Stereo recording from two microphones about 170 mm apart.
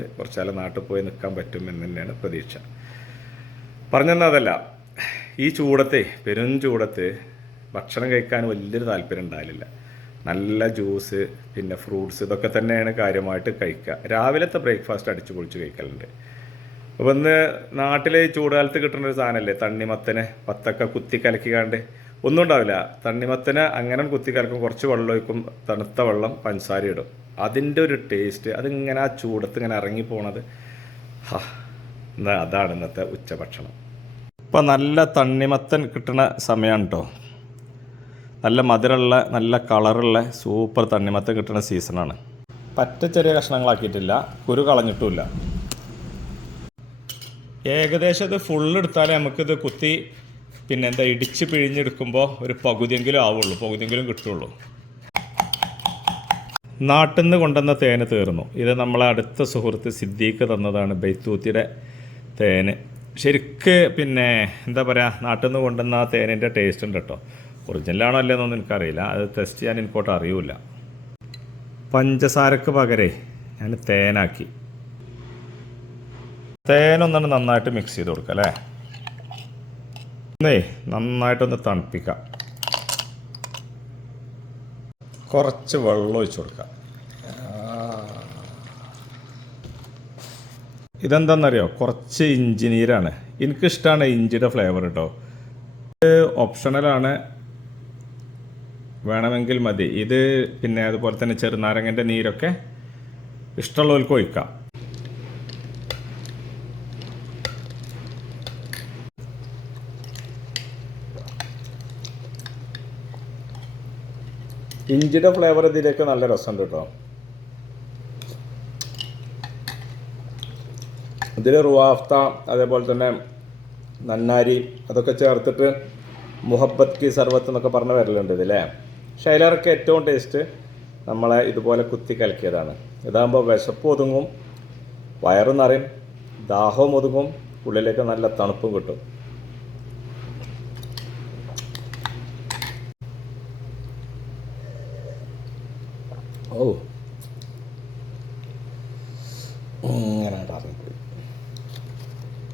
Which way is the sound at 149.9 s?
15° right (ahead or behind).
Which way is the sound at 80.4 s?
10° left (ahead or behind).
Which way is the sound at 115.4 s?
20° right (ahead or behind).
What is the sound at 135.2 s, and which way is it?
Speech, 20° right (ahead or behind).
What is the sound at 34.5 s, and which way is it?
A man's voice, centre (ahead or behind).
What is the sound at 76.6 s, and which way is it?
A man's voice, centre (ahead or behind).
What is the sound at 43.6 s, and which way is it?
Speech, 20° right (ahead or behind).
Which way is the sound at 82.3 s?
20° right (ahead or behind).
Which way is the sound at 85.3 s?
25° right (ahead or behind).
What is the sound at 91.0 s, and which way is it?
Speech, centre (ahead or behind).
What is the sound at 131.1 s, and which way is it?
Speech, 20° right (ahead or behind).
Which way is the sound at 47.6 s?
35° right (ahead or behind).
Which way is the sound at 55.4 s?
15° right (ahead or behind).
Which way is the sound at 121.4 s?
25° right (ahead or behind).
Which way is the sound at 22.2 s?
15° right (ahead or behind).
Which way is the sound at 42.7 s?
20° right (ahead or behind).